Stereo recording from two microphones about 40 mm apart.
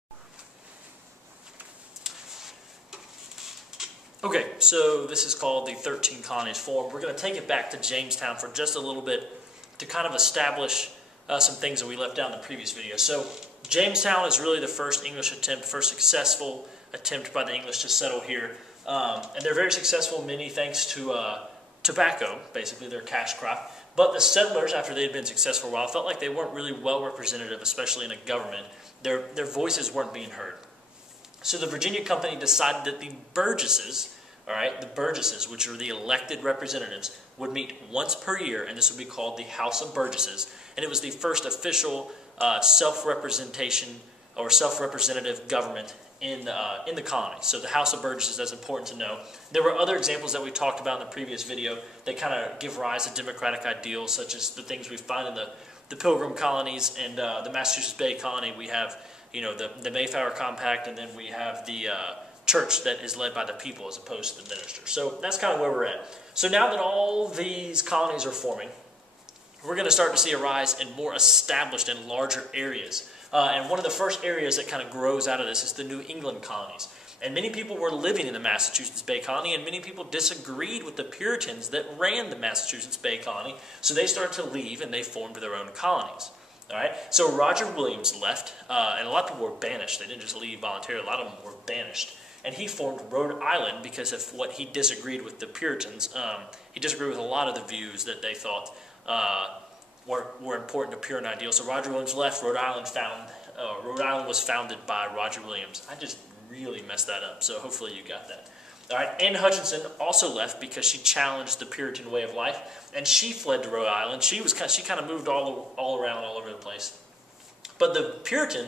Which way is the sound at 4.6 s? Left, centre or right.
Centre.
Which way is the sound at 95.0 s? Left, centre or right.
Centre.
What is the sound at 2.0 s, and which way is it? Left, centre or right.
Tick-tock, centre.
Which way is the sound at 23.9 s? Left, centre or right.
Centre.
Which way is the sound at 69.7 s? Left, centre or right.
Centre.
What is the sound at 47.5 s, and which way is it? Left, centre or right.
A man's voice, centre.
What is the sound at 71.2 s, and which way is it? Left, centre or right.
Speech, centre.